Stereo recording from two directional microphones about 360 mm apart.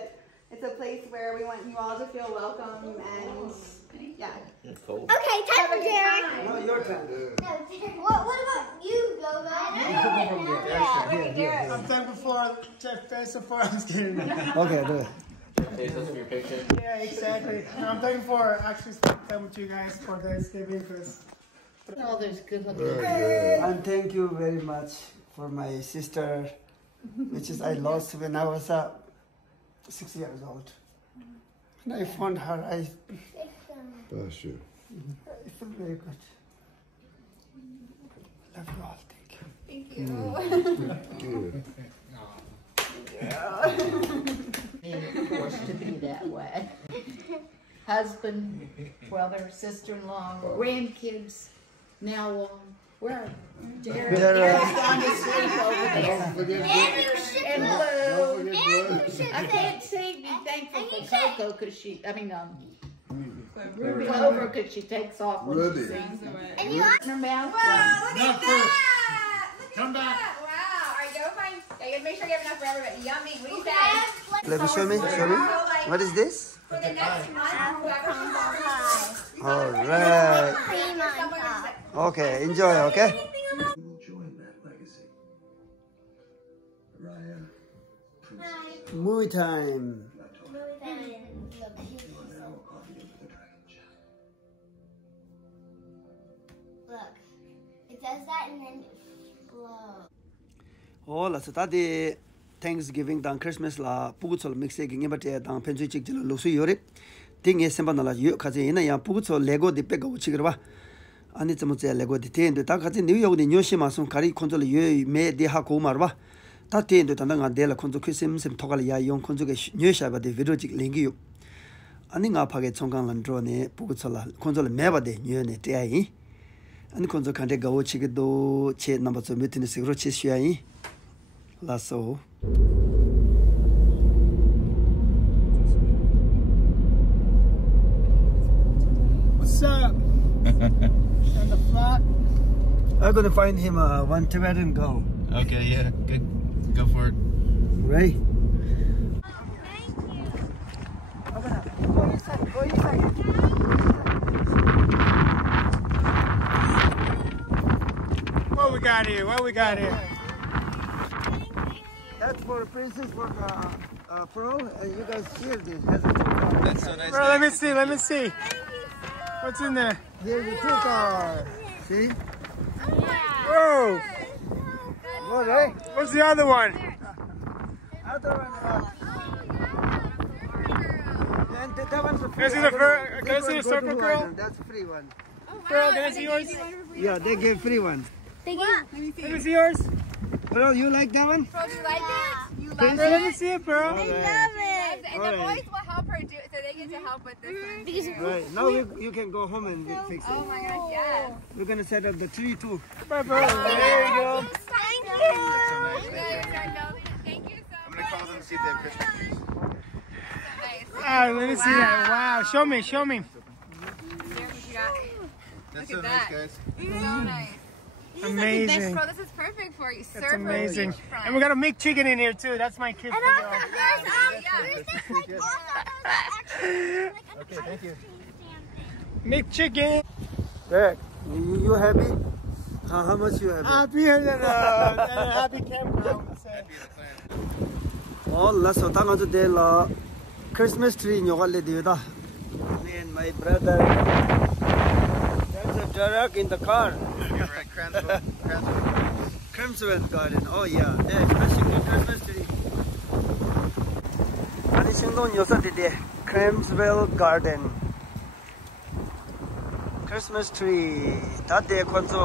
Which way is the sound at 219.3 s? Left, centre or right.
Left.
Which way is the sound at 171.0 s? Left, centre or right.
Centre.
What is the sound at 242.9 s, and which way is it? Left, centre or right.
Speech, centre.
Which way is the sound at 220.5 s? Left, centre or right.
Centre.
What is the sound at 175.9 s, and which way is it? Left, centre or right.
Speech, centre.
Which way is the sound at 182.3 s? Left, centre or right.
Centre.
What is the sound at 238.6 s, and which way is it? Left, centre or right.
Speech, centre.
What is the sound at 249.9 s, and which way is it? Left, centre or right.
Speech, right.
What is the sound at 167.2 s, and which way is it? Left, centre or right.
Speech, centre.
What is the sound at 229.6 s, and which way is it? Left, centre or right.
Speech, centre.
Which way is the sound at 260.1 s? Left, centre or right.
Centre.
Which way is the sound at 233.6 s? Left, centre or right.
Centre.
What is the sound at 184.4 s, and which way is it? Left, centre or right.
Speech, left.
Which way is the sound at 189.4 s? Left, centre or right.
Centre.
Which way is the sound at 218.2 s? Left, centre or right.
Centre.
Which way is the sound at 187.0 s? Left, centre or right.
Centre.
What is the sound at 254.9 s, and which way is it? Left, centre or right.
Speech, centre.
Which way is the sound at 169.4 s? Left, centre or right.
Centre.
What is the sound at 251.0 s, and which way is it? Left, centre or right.
Speech, centre.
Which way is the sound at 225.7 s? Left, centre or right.
Centre.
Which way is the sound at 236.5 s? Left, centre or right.
Left.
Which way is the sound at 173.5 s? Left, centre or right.
Centre.